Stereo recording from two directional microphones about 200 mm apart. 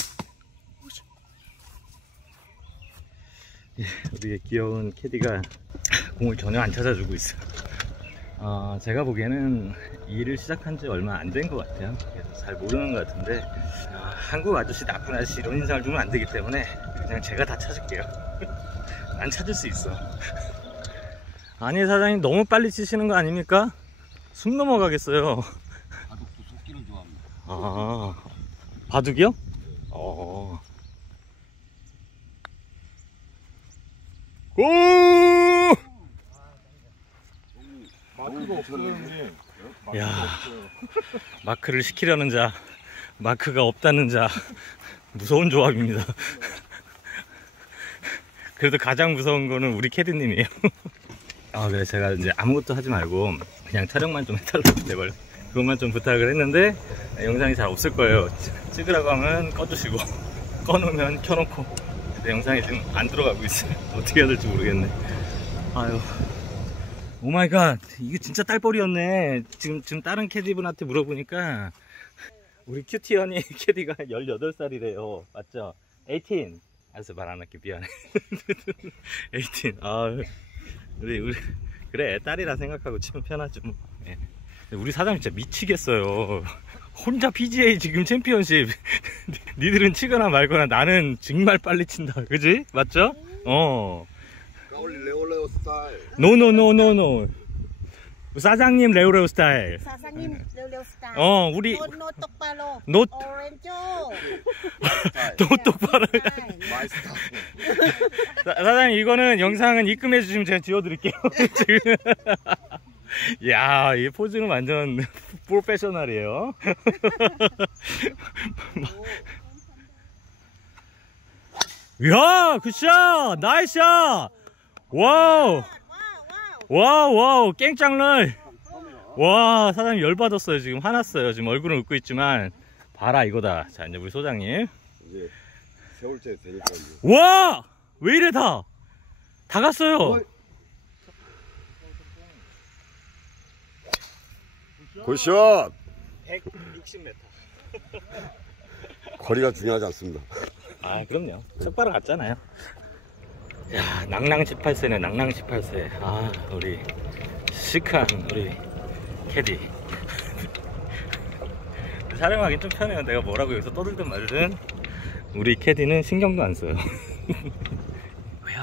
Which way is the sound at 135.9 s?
60° right (ahead or behind).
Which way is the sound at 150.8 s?
40° left (ahead or behind).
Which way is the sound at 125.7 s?
70° right (ahead or behind).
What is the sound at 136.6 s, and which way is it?
Speech, 10° right (ahead or behind).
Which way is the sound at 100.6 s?
15° left (ahead or behind).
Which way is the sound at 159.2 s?
10° right (ahead or behind).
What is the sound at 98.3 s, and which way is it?
A man's voice, 50° left (ahead or behind).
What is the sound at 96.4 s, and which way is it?
A man's voice, 50° left (ahead or behind).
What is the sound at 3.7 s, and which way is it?
Speech, 10° right (ahead or behind).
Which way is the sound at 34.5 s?
5° left (ahead or behind).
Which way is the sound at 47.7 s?
10° right (ahead or behind).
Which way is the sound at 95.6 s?
40° right (ahead or behind).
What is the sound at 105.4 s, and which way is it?
Speech, 10° right (ahead or behind).